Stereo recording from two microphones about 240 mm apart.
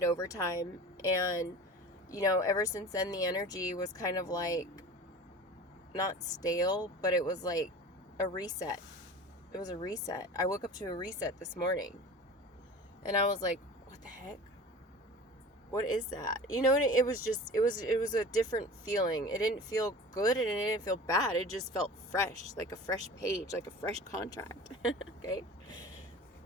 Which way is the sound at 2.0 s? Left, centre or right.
Centre.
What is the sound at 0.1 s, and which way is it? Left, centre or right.
Speech, centre.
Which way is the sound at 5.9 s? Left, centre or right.
Centre.